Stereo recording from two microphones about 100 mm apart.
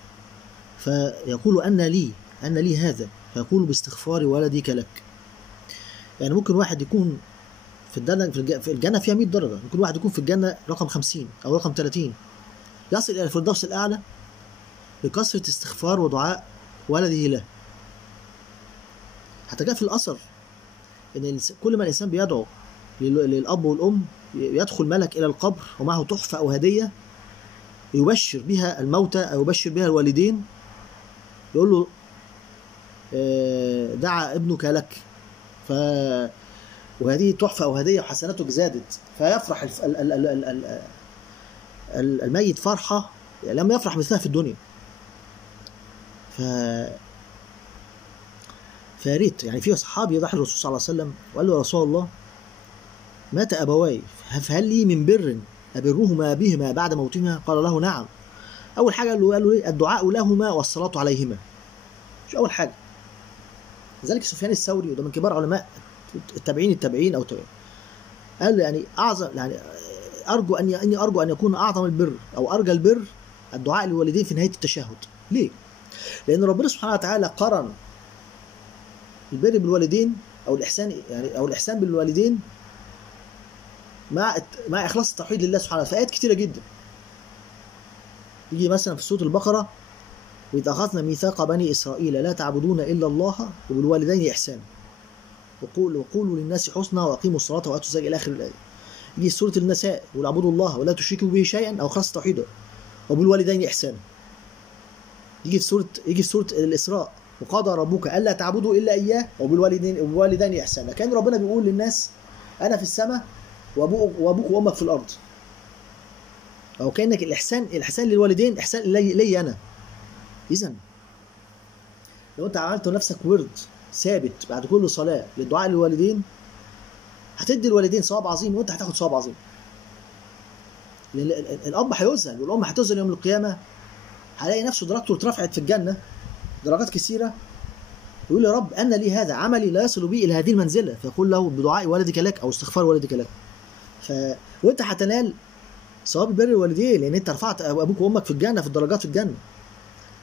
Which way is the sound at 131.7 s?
20° left (ahead or behind).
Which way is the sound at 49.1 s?
15° left (ahead or behind).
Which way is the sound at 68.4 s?
15° left (ahead or behind).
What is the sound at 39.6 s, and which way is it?
Speech, 50° left (ahead or behind).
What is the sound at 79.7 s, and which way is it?
Speech, 25° left (ahead or behind).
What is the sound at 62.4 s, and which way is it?
Speech, 20° left (ahead or behind).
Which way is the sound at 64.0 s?
20° left (ahead or behind).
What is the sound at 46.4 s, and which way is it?
Speech, 15° left (ahead or behind).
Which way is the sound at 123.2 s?
35° left (ahead or behind).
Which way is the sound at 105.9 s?
25° left (ahead or behind).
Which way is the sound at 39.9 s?
35° left (ahead or behind).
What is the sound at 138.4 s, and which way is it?
Speech, 25° left (ahead or behind).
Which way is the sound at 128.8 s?
15° left (ahead or behind).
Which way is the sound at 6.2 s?
35° left (ahead or behind).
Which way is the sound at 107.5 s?
10° left (ahead or behind).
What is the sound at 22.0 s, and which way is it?
Speech, 20° left (ahead or behind).